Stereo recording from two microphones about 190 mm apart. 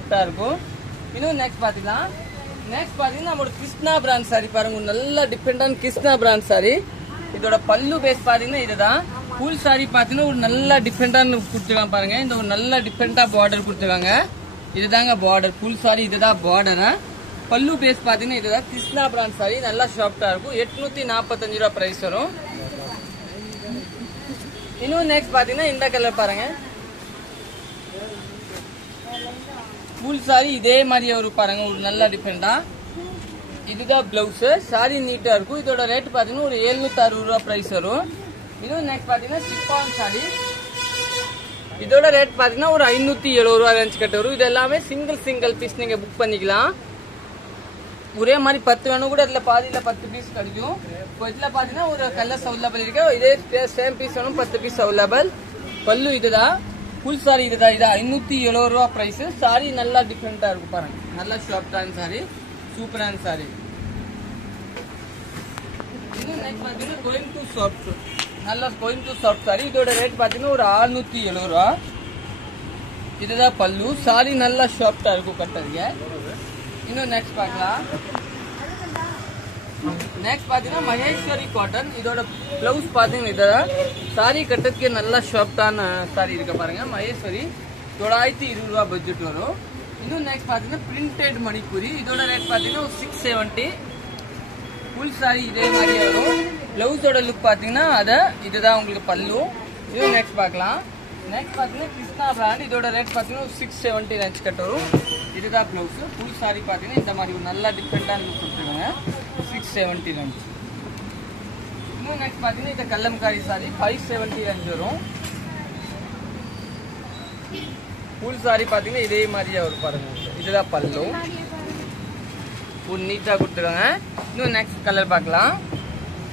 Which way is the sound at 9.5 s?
60° right (ahead or behind).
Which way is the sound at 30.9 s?
55° right (ahead or behind).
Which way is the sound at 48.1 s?
10° right (ahead or behind).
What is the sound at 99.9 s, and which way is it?
Speech, 40° right (ahead or behind).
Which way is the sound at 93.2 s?
Centre (ahead or behind).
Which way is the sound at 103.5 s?
20° right (ahead or behind).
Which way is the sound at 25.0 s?
10° right (ahead or behind).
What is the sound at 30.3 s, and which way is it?
Speech, 30° right (ahead or behind).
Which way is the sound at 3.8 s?
30° right (ahead or behind).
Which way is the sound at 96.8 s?
45° right (ahead or behind).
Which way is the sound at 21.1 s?
Centre (ahead or behind).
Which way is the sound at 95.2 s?
25° right (ahead or behind).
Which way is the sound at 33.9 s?
35° right (ahead or behind).